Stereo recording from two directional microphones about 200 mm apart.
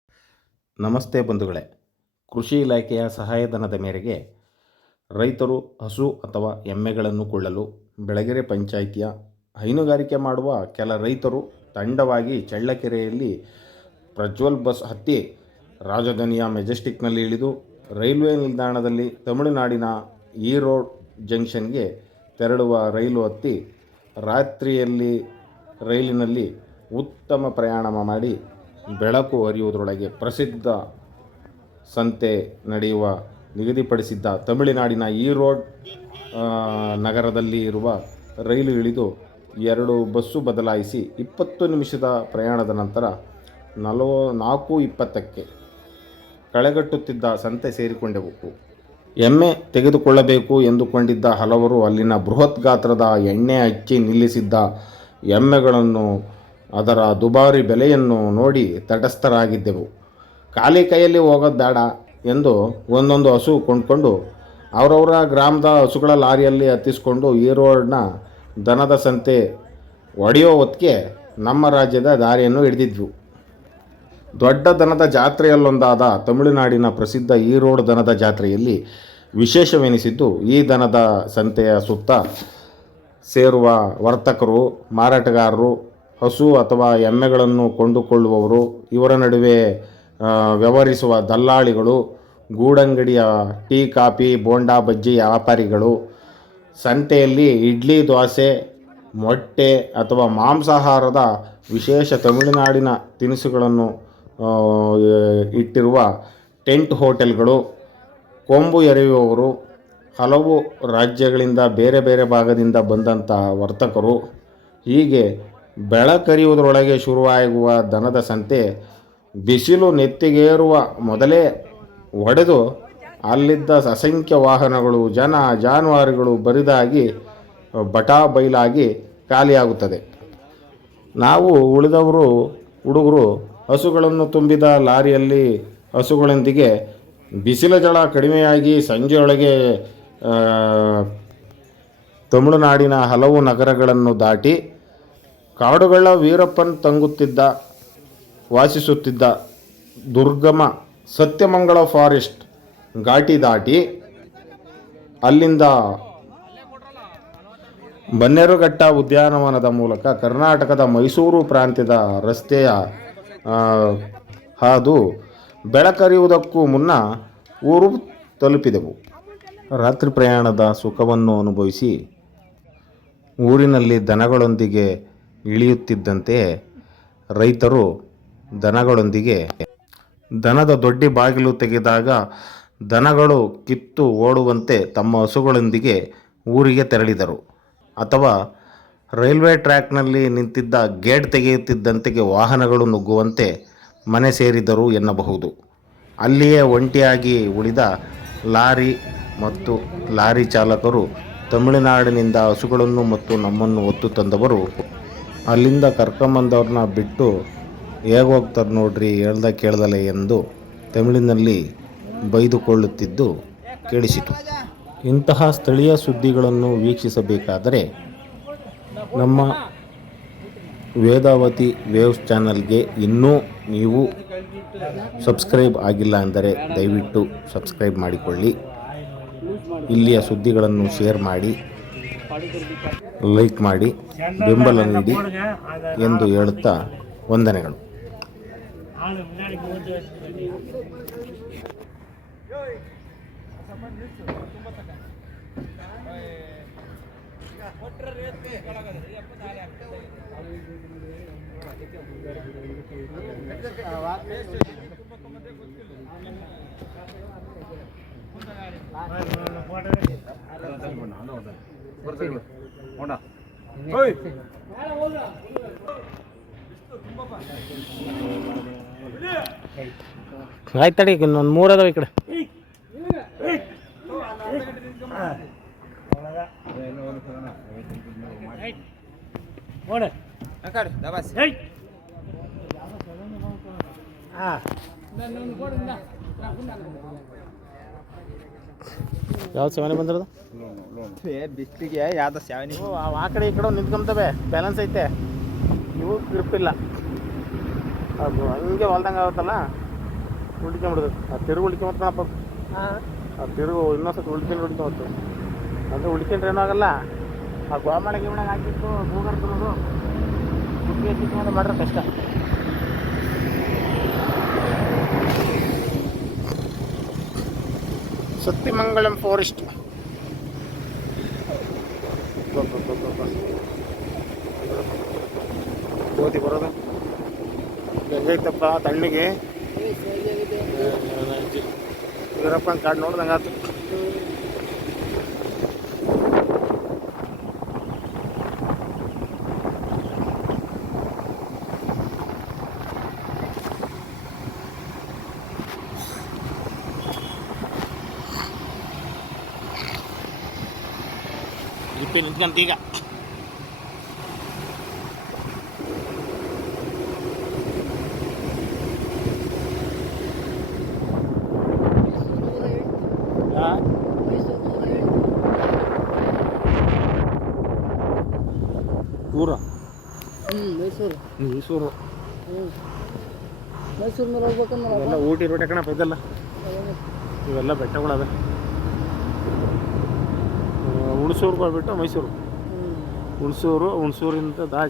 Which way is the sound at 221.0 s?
25° left (ahead or behind).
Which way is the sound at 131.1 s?
25° left (ahead or behind).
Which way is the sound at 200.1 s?
20° left (ahead or behind).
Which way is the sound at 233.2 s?
30° left (ahead or behind).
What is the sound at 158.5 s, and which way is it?
A man's voice, 35° left (ahead or behind).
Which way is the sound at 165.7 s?
25° left (ahead or behind).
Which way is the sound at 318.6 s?
10° right (ahead or behind).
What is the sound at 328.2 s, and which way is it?
Speech, 15° right (ahead or behind).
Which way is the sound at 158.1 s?
35° left (ahead or behind).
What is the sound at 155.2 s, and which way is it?
Speech, 25° left (ahead or behind).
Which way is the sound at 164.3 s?
25° left (ahead or behind).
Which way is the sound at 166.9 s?
20° left (ahead or behind).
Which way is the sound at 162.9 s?
60° right (ahead or behind).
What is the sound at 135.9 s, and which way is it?
Speech, 30° left (ahead or behind).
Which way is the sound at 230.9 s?
20° left (ahead or behind).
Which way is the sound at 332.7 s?
10° right (ahead or behind).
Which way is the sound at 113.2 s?
25° left (ahead or behind).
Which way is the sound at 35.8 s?
45° left (ahead or behind).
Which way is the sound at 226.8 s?
25° left (ahead or behind).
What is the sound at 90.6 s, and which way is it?
Speech, 20° left (ahead or behind).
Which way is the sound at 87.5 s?
10° left (ahead or behind).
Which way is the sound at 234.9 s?
5° right (ahead or behind).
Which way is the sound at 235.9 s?
20° left (ahead or behind).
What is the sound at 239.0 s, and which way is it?
Speech, 30° left (ahead or behind).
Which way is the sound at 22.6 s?
20° left (ahead or behind).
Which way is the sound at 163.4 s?
20° left (ahead or behind).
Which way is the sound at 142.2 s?
20° left (ahead or behind).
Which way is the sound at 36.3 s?
25° left (ahead or behind).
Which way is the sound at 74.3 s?
15° left (ahead or behind).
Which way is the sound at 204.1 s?
20° left (ahead or behind).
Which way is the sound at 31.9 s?
20° left (ahead or behind).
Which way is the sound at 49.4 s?
25° left (ahead or behind).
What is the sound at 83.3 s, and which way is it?
A man's voice, 15° left (ahead or behind).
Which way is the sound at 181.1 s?
20° left (ahead or behind).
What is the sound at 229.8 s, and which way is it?
Speech, 25° left (ahead or behind).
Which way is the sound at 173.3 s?
25° left (ahead or behind).